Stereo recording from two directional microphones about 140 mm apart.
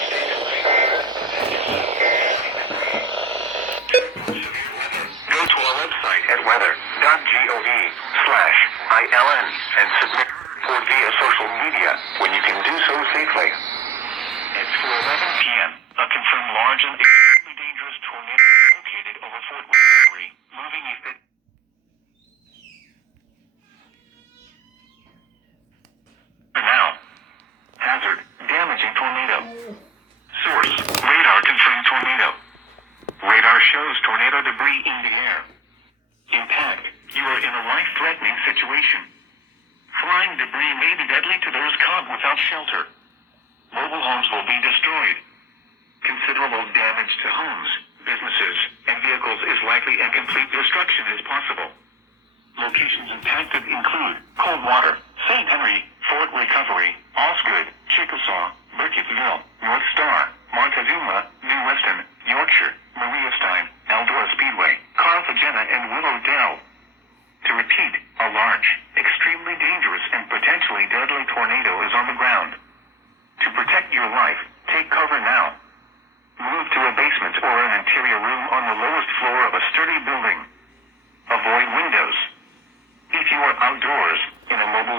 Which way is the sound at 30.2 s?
15° right (ahead or behind).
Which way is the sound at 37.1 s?
10° right (ahead or behind).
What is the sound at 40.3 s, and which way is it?
Radio, 5° right (ahead or behind).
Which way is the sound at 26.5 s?
10° left (ahead or behind).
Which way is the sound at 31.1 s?
Centre (ahead or behind).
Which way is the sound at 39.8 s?
20° right (ahead or behind).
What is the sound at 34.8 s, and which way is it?
Radio, 35° right (ahead or behind).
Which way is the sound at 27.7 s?
15° right (ahead or behind).